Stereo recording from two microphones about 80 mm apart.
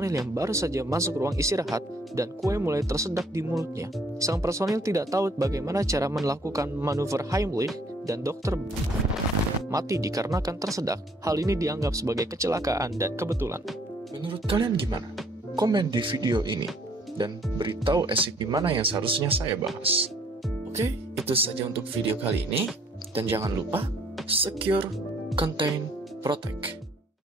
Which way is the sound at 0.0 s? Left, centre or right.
Right.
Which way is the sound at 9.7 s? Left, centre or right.
Right.